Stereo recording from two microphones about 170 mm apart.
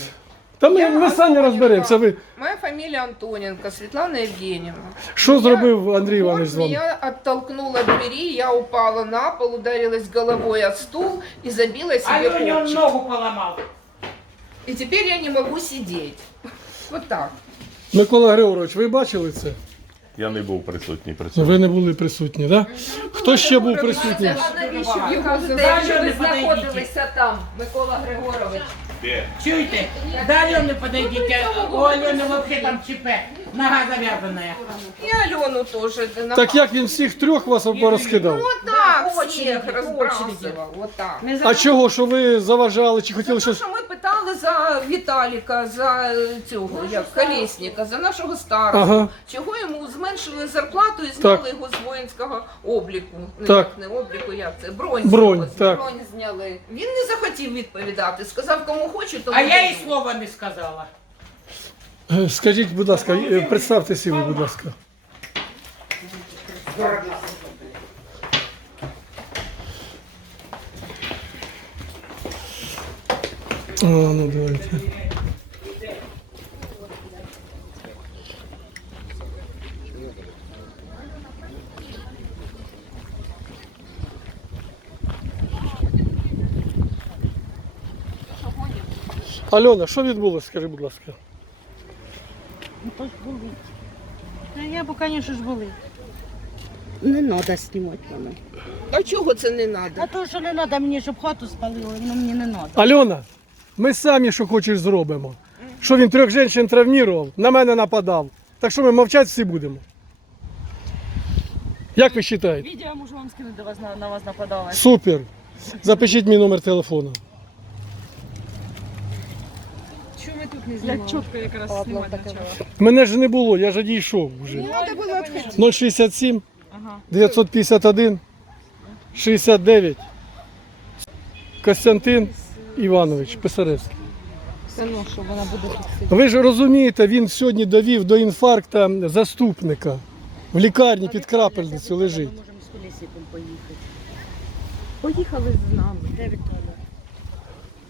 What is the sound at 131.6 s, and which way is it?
Speech, 10° right (ahead or behind).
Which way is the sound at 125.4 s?
40° right (ahead or behind).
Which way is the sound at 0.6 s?
Centre (ahead or behind).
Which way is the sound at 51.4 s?
5° right (ahead or behind).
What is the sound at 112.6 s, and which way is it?
A woman's voice, 40° right (ahead or behind).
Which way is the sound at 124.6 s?
55° right (ahead or behind).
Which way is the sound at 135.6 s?
25° right (ahead or behind).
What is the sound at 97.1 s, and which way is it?
Speech, 80° right.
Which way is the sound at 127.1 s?
20° right (ahead or behind).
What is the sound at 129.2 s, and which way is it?
Speech, 10° right (ahead or behind).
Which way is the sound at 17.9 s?
25° right (ahead or behind).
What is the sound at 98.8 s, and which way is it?
Speech, 45° right (ahead or behind).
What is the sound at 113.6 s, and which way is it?
Speech, 15° right (ahead or behind).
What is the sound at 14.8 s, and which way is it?
A woman's voice, 85° right.